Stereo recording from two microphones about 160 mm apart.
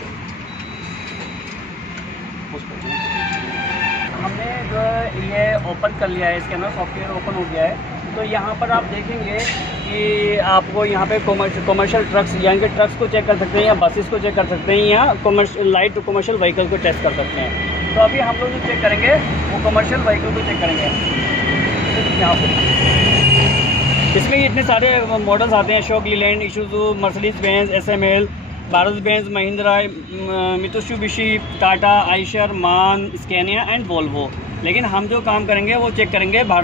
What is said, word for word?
हमने जो ये ओपन कर लिया है, इसके अंदर सॉफ्टवेयर ओपन हो गया है। तो यहाँ पर आप देखेंगे कि आपको यहाँ पे कॉमर्शियल ट्रक्स यानी कि ट्रक्स को चेक कर सकते हैं या बसेस को चेक कर सकते हैं या कॉमर्शियल लाइट कॉमर्शियल व्हीकल को टेस्ट कर सकते हैं। तो अभी हम लोग जो चेक करेंगे वो कॉमर्शियल व्हीकल को चेक करेंगे। यहाँ पर इसमें इतने सारे मॉडल्स आते हैं, Ashok Leyland, इशुज़ू, Mercedes Benz, S M L, Bharat Benz, Mahindra, Mitsubishi, Tata, Eicher, मान, स्कैनिया एंड वोल्वो। लेकिन हम जो काम करेंगे वो चेक करेंगे भारत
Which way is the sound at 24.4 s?
40° left (ahead or behind).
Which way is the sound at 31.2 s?
45° left (ahead or behind).